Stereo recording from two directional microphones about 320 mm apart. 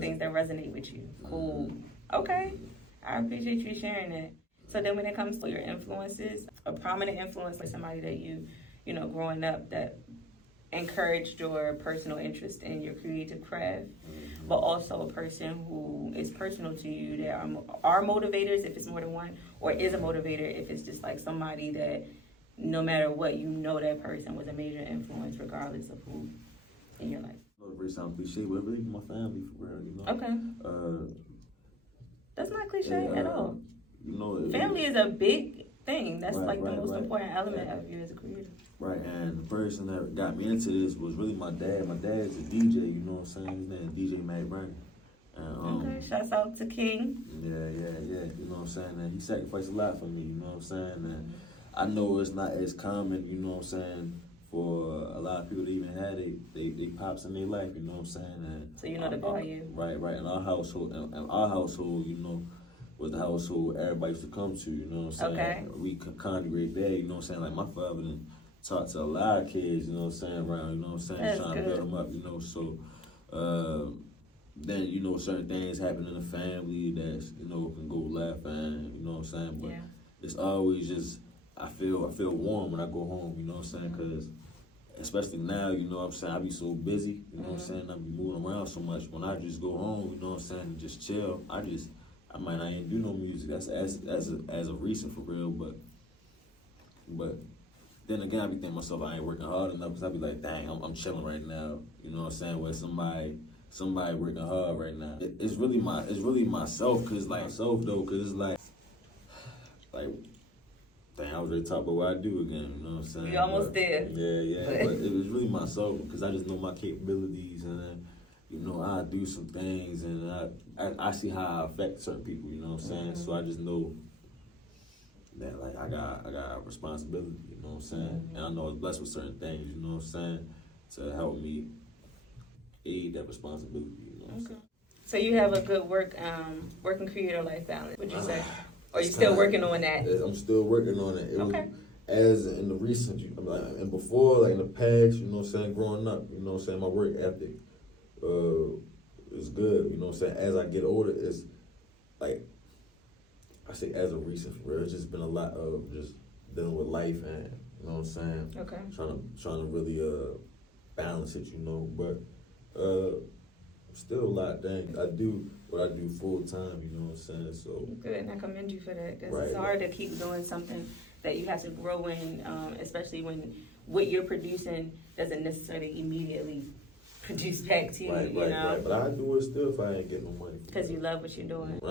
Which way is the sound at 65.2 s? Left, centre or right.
Centre.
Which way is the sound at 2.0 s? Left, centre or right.
Centre.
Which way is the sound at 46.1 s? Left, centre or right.
Centre.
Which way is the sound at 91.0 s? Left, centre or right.
Centre.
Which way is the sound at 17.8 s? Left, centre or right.
Centre.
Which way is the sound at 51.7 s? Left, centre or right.
Centre.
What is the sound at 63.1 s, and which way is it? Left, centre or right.
Speech, centre.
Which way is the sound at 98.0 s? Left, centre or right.
Centre.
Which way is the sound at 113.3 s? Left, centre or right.
Centre.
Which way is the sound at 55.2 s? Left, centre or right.
Centre.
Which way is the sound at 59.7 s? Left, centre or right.
Centre.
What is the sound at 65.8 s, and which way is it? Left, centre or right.
Speech, centre.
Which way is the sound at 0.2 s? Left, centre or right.
Centre.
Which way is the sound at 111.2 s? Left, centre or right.
Centre.